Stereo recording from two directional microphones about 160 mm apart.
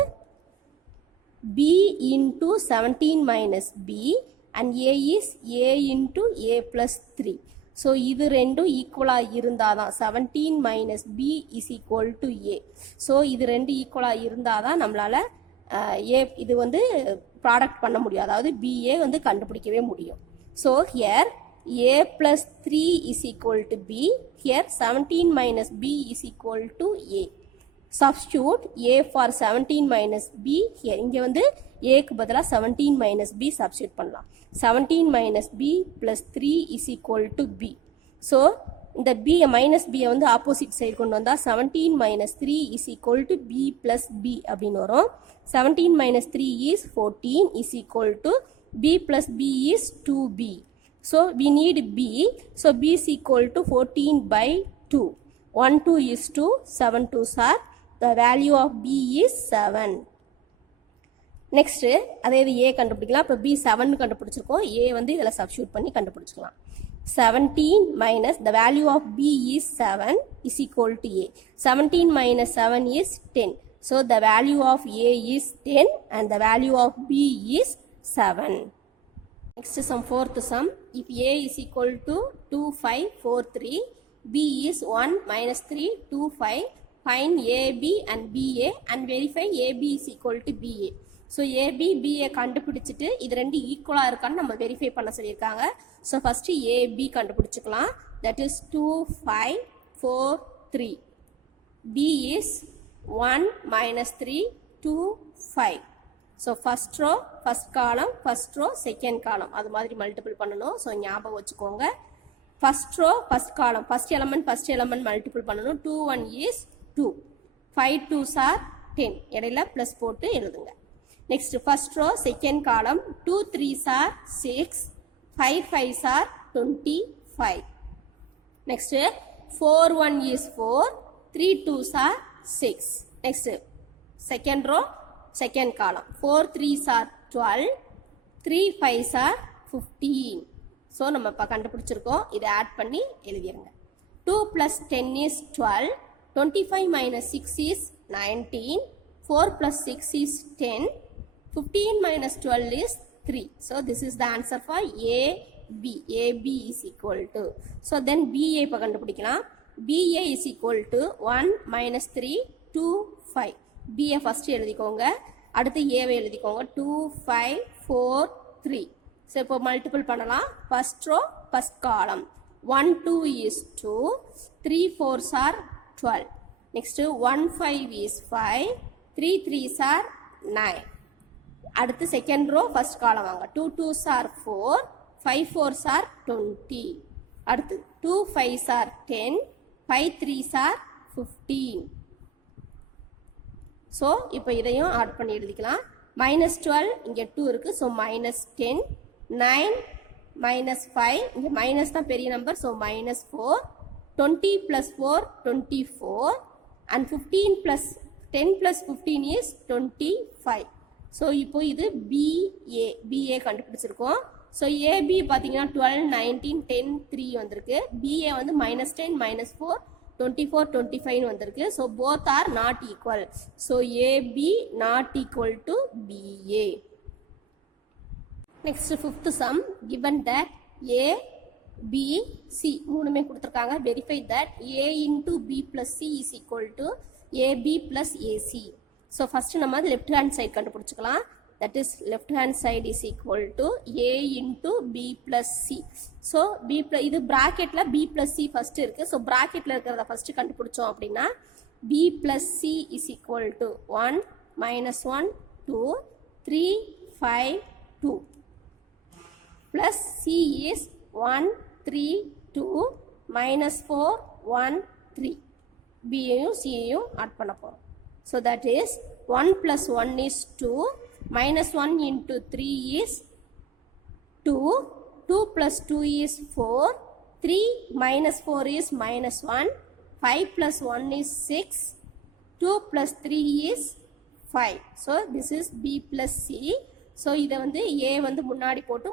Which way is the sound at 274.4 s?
30° right (ahead or behind).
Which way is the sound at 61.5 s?
35° right (ahead or behind).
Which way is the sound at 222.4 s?
35° right (ahead or behind).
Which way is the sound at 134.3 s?
35° right (ahead or behind).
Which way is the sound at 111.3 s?
30° right (ahead or behind).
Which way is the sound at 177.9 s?
30° right (ahead or behind).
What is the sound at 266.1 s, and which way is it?
A woman's voice, 30° right (ahead or behind).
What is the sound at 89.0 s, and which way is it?
A woman's voice, 30° right (ahead or behind).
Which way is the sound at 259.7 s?
30° right (ahead or behind).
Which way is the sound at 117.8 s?
30° right (ahead or behind).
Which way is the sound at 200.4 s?
30° right (ahead or behind).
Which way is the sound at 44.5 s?
35° right (ahead or behind).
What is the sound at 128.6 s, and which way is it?
A woman's voice, 30° right (ahead or behind).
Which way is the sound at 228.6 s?
30° right (ahead or behind).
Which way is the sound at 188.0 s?
35° right (ahead or behind).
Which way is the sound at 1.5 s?
30° right (ahead or behind).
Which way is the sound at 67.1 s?
30° right (ahead or behind).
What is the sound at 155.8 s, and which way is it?
A woman's voice, 30° right (ahead or behind).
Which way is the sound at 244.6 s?
30° right (ahead or behind).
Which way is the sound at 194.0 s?
30° right (ahead or behind).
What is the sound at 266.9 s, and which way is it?
A woman's voice, 30° right (ahead or behind).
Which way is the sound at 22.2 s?
30° right (ahead or behind).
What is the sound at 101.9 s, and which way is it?
A woman's voice, 35° right (ahead or behind).